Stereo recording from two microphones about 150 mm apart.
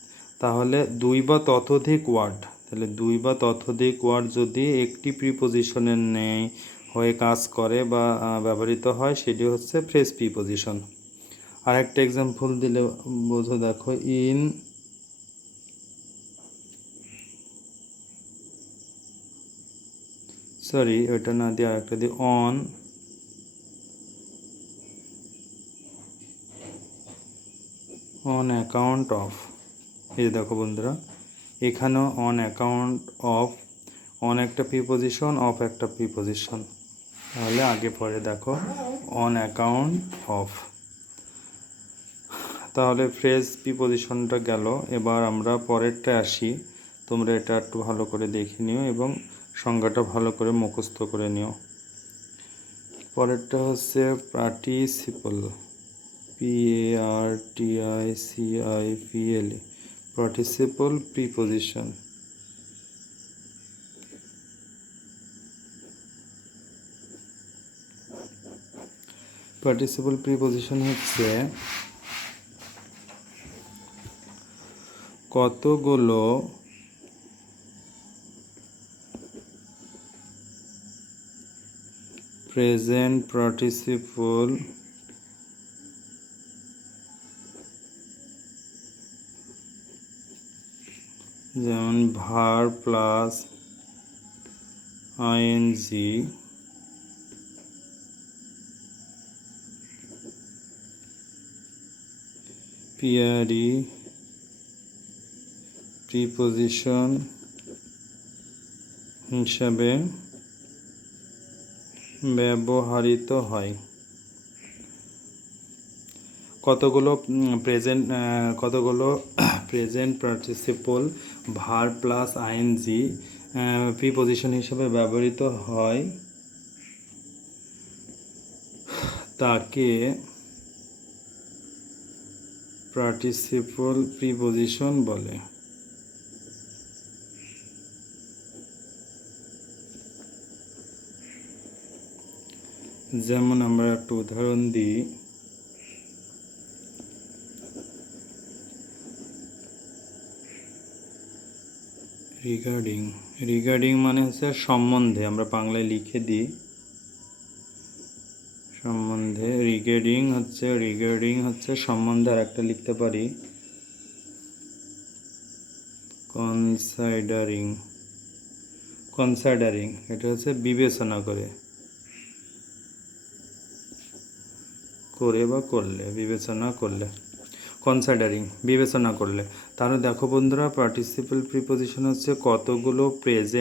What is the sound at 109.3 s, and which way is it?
Speech, 25° left (ahead or behind).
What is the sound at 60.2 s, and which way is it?
Speech, 40° left (ahead or behind).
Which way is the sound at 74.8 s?
20° left (ahead or behind).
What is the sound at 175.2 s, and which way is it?
Speech, 30° left (ahead or behind).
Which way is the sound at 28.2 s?
45° left (ahead or behind).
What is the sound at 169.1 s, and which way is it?
Speech, 50° left (ahead or behind).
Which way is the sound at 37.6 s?
25° left (ahead or behind).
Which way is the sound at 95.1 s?
20° left (ahead or behind).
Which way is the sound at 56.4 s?
40° left (ahead or behind).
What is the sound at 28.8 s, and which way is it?
Speech, 25° left (ahead or behind).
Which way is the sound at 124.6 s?
50° left (ahead or behind).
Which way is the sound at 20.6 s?
20° left (ahead or behind).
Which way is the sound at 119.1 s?
30° left (ahead or behind).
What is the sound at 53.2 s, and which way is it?
Speech, 45° left (ahead or behind).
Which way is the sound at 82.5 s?
40° left (ahead or behind).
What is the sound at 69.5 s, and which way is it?
Speech, 40° left (ahead or behind).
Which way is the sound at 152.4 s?
35° left (ahead or behind).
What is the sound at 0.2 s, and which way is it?
Speech, 20° left (ahead or behind).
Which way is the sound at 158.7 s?
35° left (ahead or behind).